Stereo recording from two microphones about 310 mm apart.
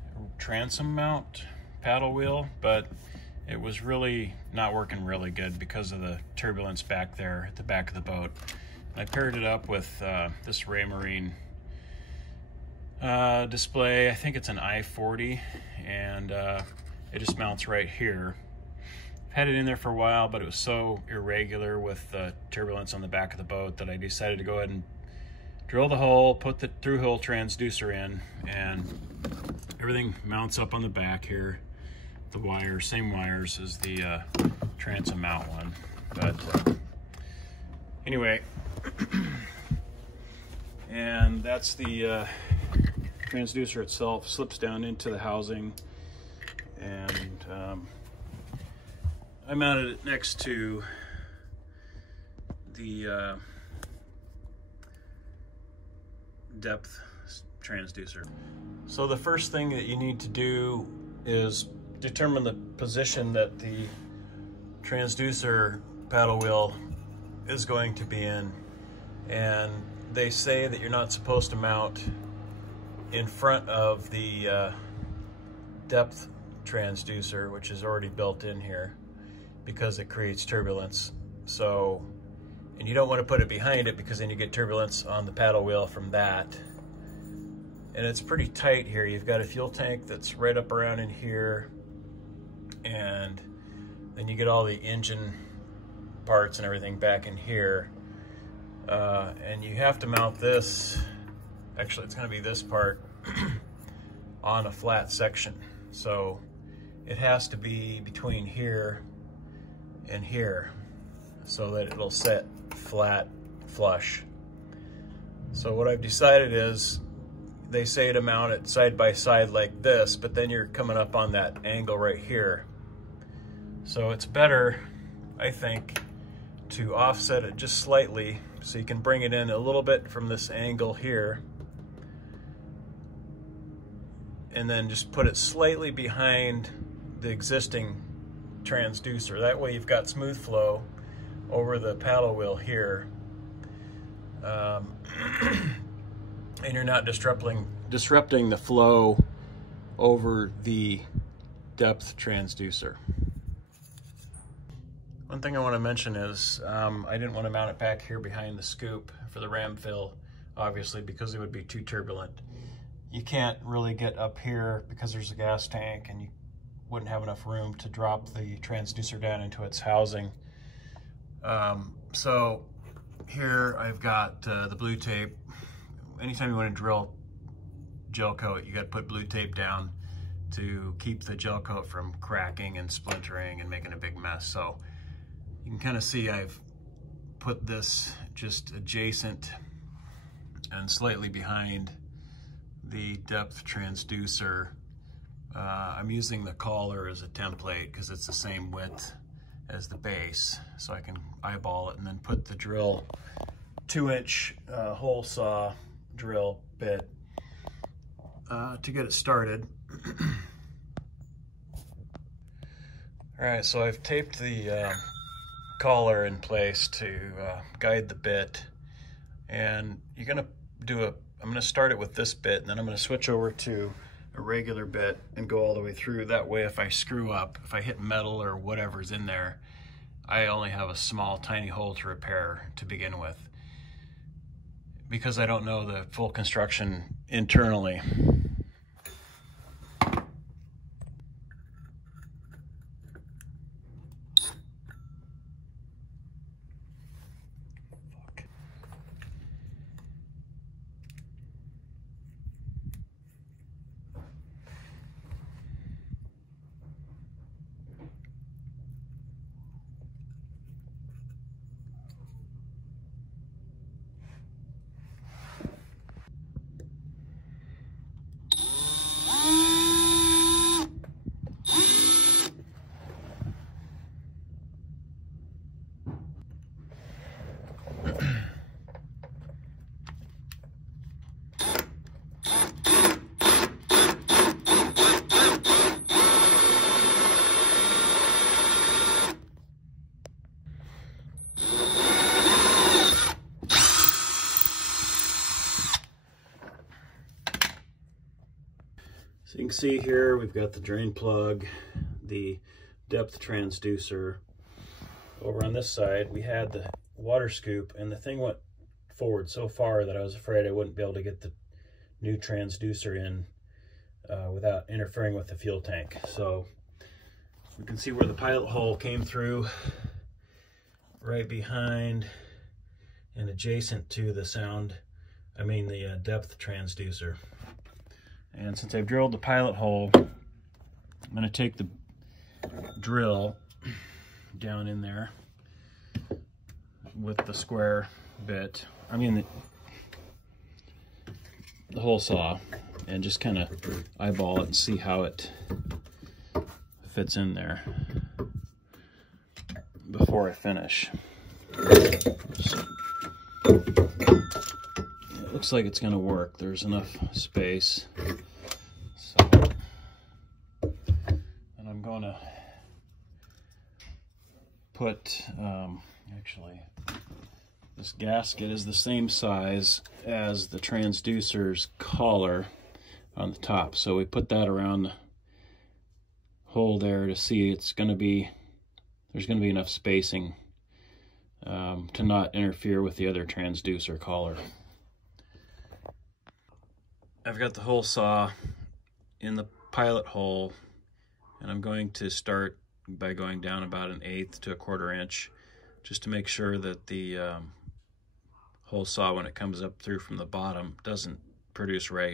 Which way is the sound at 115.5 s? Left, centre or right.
Centre.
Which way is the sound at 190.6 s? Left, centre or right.
Centre.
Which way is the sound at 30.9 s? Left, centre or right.
Right.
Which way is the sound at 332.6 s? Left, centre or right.
Centre.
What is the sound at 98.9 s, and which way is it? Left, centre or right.
Speech, centre.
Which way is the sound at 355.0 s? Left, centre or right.
Centre.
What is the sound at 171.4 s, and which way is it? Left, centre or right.
Speech, centre.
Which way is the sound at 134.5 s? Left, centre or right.
Centre.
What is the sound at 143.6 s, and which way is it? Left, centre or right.
Vehicle, centre.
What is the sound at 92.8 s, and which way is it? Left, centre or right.
Speech, centre.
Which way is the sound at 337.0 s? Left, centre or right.
Centre.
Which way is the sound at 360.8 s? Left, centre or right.
Centre.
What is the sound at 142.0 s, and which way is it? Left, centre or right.
Speech, centre.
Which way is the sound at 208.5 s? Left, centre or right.
Centre.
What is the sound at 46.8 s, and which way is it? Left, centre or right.
Speech, centre.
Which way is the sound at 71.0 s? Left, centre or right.
Centre.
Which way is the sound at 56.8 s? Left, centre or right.
Centre.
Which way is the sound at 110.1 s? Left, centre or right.
Centre.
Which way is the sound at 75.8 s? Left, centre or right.
Centre.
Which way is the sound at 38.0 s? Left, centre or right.
Centre.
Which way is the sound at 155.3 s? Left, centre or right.
Centre.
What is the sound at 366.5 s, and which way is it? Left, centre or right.
Speech, centre.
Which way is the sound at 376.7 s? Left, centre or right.
Centre.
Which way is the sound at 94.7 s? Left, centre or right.
Centre.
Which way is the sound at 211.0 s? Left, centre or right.
Centre.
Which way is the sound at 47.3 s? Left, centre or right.
Centre.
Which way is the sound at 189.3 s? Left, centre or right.
Centre.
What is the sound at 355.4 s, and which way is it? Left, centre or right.
Speech, centre.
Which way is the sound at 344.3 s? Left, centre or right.
Centre.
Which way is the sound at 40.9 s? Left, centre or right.
Centre.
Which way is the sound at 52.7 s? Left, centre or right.
Centre.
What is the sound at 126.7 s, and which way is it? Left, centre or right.
Speech, centre.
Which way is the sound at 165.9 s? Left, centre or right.
Centre.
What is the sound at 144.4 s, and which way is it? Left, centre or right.
Speech, centre.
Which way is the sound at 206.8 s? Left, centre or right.
Centre.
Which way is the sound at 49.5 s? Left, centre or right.
Centre.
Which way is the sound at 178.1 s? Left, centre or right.
Centre.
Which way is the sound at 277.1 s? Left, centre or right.
Centre.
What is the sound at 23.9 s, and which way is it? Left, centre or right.
Speech, centre.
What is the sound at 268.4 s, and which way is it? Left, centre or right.
Dental drill, centre.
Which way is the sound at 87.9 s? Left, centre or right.
Centre.